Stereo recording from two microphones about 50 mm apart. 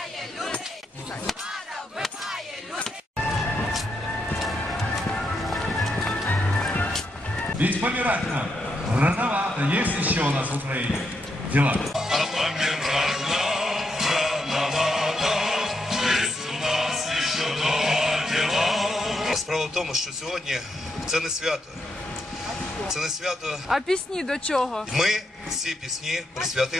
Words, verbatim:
Ведь помирать нам рановато, есть еще у нас в Украине дела. А помирать нам рановато, есть у нас ще дела. Справа в тому, що сьогодні це не свято. Це не свято. А пісні до чого? Ми ці пісні присвятили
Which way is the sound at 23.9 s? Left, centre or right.
Centre.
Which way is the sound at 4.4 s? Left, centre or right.
Centre.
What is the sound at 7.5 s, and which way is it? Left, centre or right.
A man's voice, right.